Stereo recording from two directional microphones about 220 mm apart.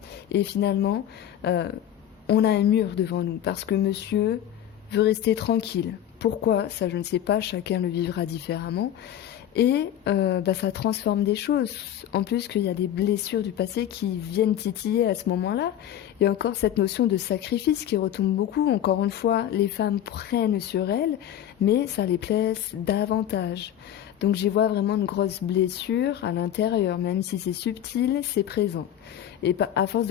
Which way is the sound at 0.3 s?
50° left (ahead or behind).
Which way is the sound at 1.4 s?
50° left (ahead or behind).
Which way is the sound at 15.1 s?
50° left (ahead or behind).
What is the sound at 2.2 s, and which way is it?
Speech, 50° left (ahead or behind).